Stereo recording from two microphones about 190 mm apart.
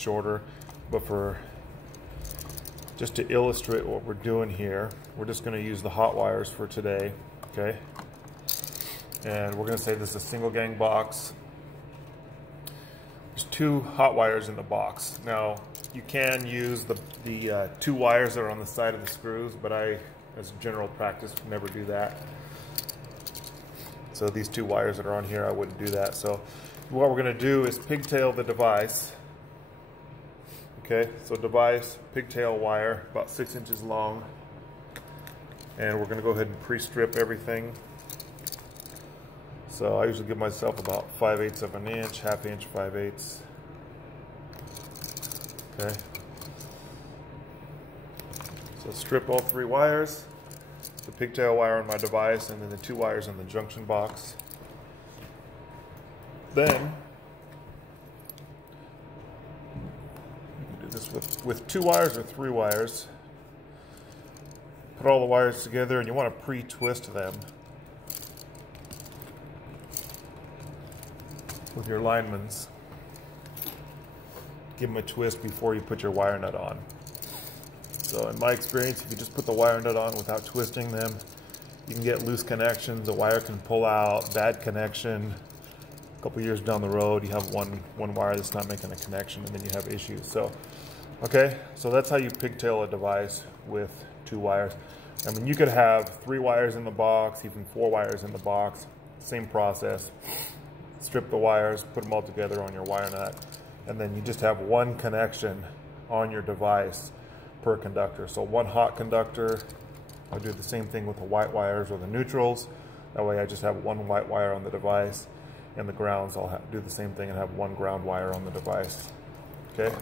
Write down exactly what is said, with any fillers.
shorter, but for just to illustrate what we're doing here, we're just going to use the hot wires for today, okay? And we're going to say this is a single gang box. There's two hot wires in the box. Now you can use the, the uh, two wires that are on the side of the screws, but I, as a general practice, never do that. So these two wires that are on here, I wouldn't do that. So what we're going to do is pigtail the device. Okay, so device, pigtail wire, about six inches long. And we're going to go ahead and pre-strip everything. So I usually give myself about five eighths of an inch, half inch, five eighths. Okay. So strip all three wires, the pigtail wire on my device, and then the two wires in the junction box. Then do this with, with two wires or three wires. Put all the wires together, and you want to pre-twist them with your linemans. Give them a twist before you put your wire nut on. So in my experience, if you just put the wire nut on without twisting them, you can get loose connections, the wire can pull out, bad connection. A couple years down the road, you have one, one wire that's not making a connection, and then you have issues. So, okay, so that's how you pigtail a device with two wires. I mean, you could have three wires in the box, even four wires in the box, same process. Strip the wires, put them all together on your wire nut, and then you just have one connection on your device per conductor. So one hot conductor, I'll do the same thing with the white wires or the neutrals. That way I just have one white wire on the device, and the grounds I'll have, do the same thing and have one ground wire on the device. Okay.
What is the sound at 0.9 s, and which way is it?
Speech, 5° left (ahead or behind).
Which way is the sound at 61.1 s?
Centre (ahead or behind).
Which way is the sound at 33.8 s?
15° right (ahead or behind).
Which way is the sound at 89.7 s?
Centre (ahead or behind).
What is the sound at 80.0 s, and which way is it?
Speech, 20° left (ahead or behind).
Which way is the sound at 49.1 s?
15° right (ahead or behind).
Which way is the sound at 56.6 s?
25° left (ahead or behind).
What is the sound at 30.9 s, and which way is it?
Speech, 10° left (ahead or behind).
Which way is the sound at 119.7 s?
Centre (ahead or behind).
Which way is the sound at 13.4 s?
10° left (ahead or behind).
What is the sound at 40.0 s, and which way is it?
Speech, 10° left (ahead or behind).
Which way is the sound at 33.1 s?
5° right (ahead or behind).